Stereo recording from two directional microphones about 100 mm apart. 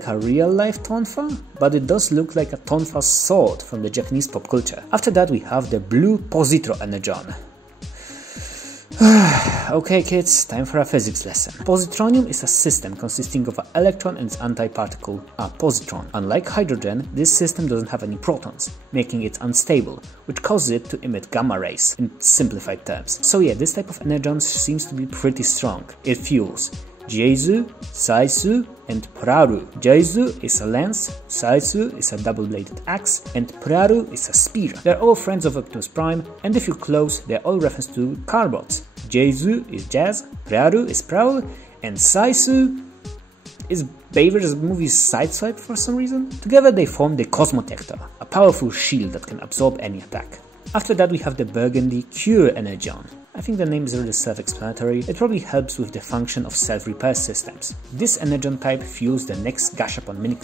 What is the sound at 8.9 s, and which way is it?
A woman's voice, 35° right (ahead or behind).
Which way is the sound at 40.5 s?
25° right (ahead or behind).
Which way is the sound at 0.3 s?
35° right (ahead or behind).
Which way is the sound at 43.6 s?
30° right (ahead or behind).